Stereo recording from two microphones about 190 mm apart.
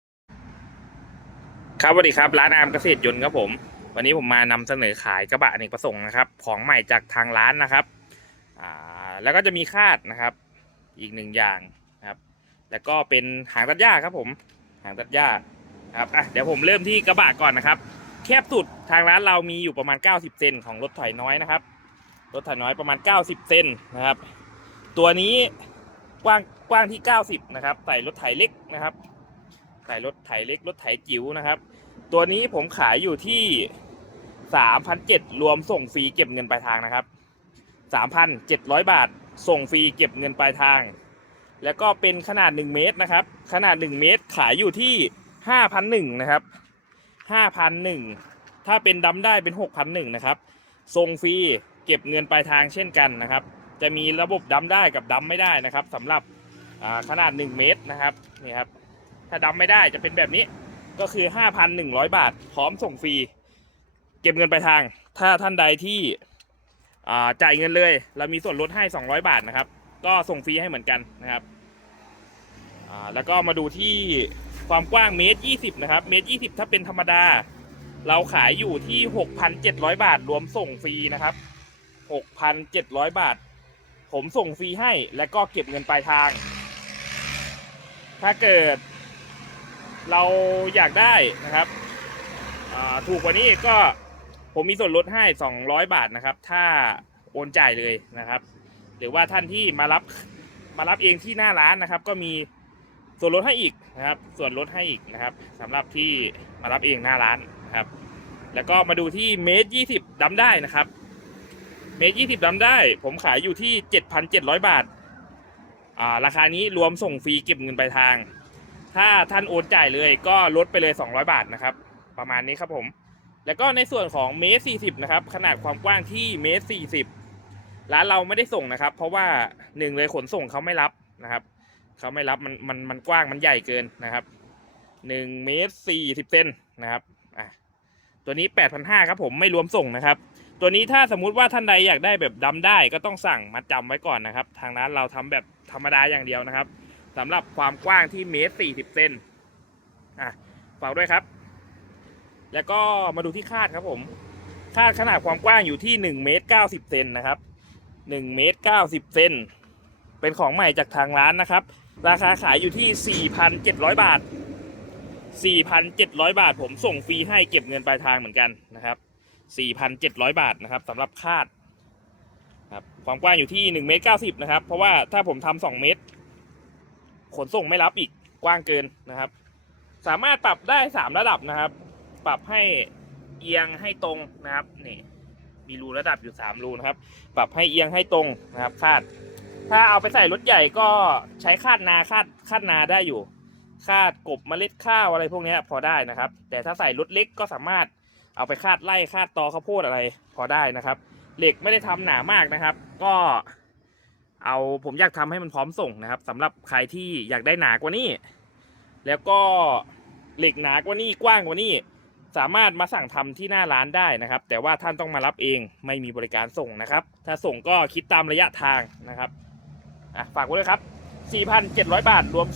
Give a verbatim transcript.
ครับสวัสดีครับร้านอาร์มเกษตรยนต์ครับผมวันนี้ผมมานำเสนอขายกระบะอเนกประสงค์นะครับของใหม่จากทางร้านนะครับอ่าแล้วก็จะมีคาดนะครับอีกหนึ่งอย่างนะครับแล้วก็เป็นหางตัดหญ้าครับผมหางตัดหญ้าครับอ่ะเดี๋ยวผมเริ่มที่กระบะก่อนนะครับแคบสุดทางร้านเรามีอยู่ประมาณเก้าสิบเซนของรถไถน้อยนะครับรถไถน้อยประมาณเก้าสิบเซนนะครับตัวนี้กว้างกว้างที่เก้าสิบนะครับใส่รถไถเล็กนะครับใส่รถไถเล็กรถไถจิ๋วนะครับตัวนี้ผมขายอยู่ที่ สามพันเจ็ดร้อย รวมส่งฟรีเก็บเงินปลายทางนะครับ สามพันเจ็ดร้อย บาทส่งฟรีเก็บเงินปลายทางแล้วก็เป็นขนาดหนึ่งเมตรนะครับขนาดหนึ่งเมตรขายอยู่ที่ ห้าพันหนึ่งร้อย นะครับ ห้าพันหนึ่งร้อย ถ้าเป็นดำได้เป็น หกพันหนึ่งร้อย นะครับส่งฟรีเก็บเงินปลายทางเช่นกันนะครับจะมีระบบดำได้กับดำไม่ได้นะครับสำหรับขนาดหนึ่งเมตรนะครับนี่ครับถ้าดำไม่ได้จะเป็นแบบนี้ก็คือ ห้าพันหนึ่งร้อย บาทพร้อมส่งฟรีเก็บเงินปลายทางถ้าท่านใดที่จ่ายเงินเลยเรามีส่วนลดให้สองร้อยบาทนะครับก็ส่งฟรีให้เหมือนกันนะครับแล้วก็มาดูที่ความกว้างเมตรยี่สิบนะครับเมตรยี่สิบถ้าเป็นธรรมดาเราขายอยู่ที่ หกพันเจ็ดร้อย บาทรวมส่งฟรีนะครับ หกพันเจ็ดร้อย บาทผมส่งฟรีให้และก็เก็บเงินปลายทางถ้าเกิดเราอยากได้นะครับถูกกว่านี้ก็ผมมีส่วนลดให้สองร้อยบาทนะครับถ้าโอนจ่ายเลยนะครับหรือว่าท่านที่มารับมารับเองที่หน้าร้านนะครับก็มีส่วนลดให้อีกนะครับส่วนลดให้อีกนะครับสำหรับที่มารับเองหน้าร้านนะครับแล้วก็มาดูที่เมตรยี่สิบดำได้นะครับเมตรยี่สิบดำได้ผมขายอยู่ที่ เจ็ดพันเจ็ดร้อย บาทอ่าราคานี้รวมส่งฟรีเก็บเงินปลายทางถ้าท่านโอนจ่ายเลยก็ลดไปเลยสองร้อยบาทนะครับประมาณนี้ครับผมแล้วก็ในส่วนของเมตรสี่สิบนะครับขนาดความกว้างที่เมตรสี่สิบร้านเราไม่ได้ส่งนะครับเพราะว่าหนึ่งเลยขนส่งเขาไม่รับนะครับเขาไม่รับมันมันมันกว้างมันใหญ่เกินนะครับหนึ่งเมตรสี่สิบเซนนะครับอ่ะตัวนี้ แปดพันห้าร้อย ครับผมไม่รวมส่งนะครับตัวนี้ถ้าสมมุติว่าท่านใดอยากได้แบบดำได้ก็ต้องสั่งมาจำไว้ก่อนนะครับทางร้านเราทำแบบธรรมดาอย่างเดียวนะครับสำหรับความกว้างที่เมตรสี่สิบเซนอ่ะฝากด้วยครับแล้วก็มาดูที่คาดครับผมคาดขนาดความกว้างอยู่ที่หนึ่งเมตรเก้าสิบเซนนะครับหนึ่งเมตรเก้าสิบเซนเป็นของใหม่จากทางร้านนะครับราคาขายอยู่ที่ สี่พันเจ็ดร้อย บาท สี่พันเจ็ดร้อย บาทผมส่งฟรีให้เก็บเงินปลายทางเหมือนกันนะครับ สี่พันเจ็ดร้อย บาทนะครับสำหรับคาดครับความกว้างอยู่ที่หนึ่งเมตรเก้าสิบนะครับเพราะว่าถ้าผมทำสองเมตรขนส่งไม่รับอีกกว้างเกินนะครับสามารถปรับได้สามระดับนะครับปรับให้เอียงให้ตรงนะครับนี่มีรูระดับอยู่สามรูนะครับปรับให้เอียงให้ตรงนะครับคาดถ้าเอาไปใส่รถใหญ่ก็ใช้คาดนาคาดคาดนาได้อยู่คาดกบเมล็ดข้าวอะไรพวกนี้พอได้นะครับแต่ถ้าใส่รถเล็กก็สามารถเอาไปคาดไล่คาดตอข้าวโพดอะไรพอได้นะครับเหล็กไม่ได้ทำหนามากนะครับก็เอาผมอยากทำให้มันพร้อมส่งนะครับสำหรับใครที่อยากได้หนากว่านี้แล้วก็เหล็กหนากว่านี้กว้างกว่านี้สามารถมาสั่งทำที่หน้าร้านได้นะครับแต่ว่าท่านต้องมารับเองไม่มีบริการส่งนะครับถ้าส่งก็คิดตามระยะทางนะครับอ่ะฝากไว้ด้วยครับ สี่พันเจ็ดร้อย บาทรวม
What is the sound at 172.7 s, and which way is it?
Speech, 30° left (ahead or behind).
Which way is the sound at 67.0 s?
25° left (ahead or behind).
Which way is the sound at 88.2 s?
20° left (ahead or behind).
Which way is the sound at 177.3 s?
25° left (ahead or behind).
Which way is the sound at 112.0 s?
30° left (ahead or behind).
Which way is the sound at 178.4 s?
25° left (ahead or behind).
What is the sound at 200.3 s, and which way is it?
Speech, 20° left (ahead or behind).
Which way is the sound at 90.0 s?
25° left (ahead or behind).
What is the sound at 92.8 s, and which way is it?
Speech, 25° left (ahead or behind).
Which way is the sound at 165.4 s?
25° left (ahead or behind).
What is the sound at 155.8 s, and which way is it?
Speech, 25° left (ahead or behind).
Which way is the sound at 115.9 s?
30° left (ahead or behind).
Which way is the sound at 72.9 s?
25° left (ahead or behind).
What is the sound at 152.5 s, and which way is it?
Speech, 30° left (ahead or behind).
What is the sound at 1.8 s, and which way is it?
Speech, 25° left (ahead or behind).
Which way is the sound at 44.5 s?
25° left (ahead or behind).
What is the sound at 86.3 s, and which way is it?
Vehicle, 45° left (ahead or behind).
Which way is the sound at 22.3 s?
25° left (ahead or behind).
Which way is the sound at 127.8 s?
25° left (ahead or behind).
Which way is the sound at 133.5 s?
25° left (ahead or behind).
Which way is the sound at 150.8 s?
25° left (ahead or behind).